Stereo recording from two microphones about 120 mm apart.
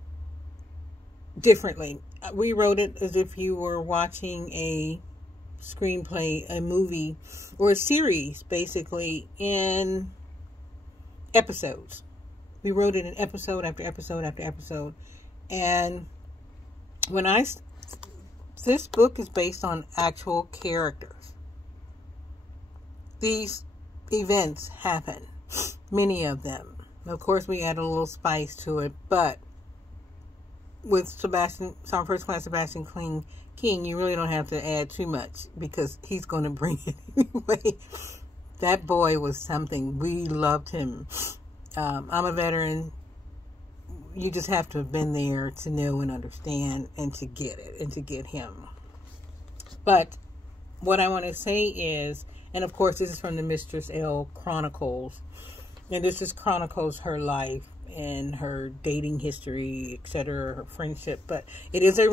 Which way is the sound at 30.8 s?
20° right (ahead or behind).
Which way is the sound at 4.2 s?
75° left (ahead or behind).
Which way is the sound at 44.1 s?
20° right (ahead or behind).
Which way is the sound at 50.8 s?
15° right (ahead or behind).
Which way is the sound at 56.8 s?
80° left.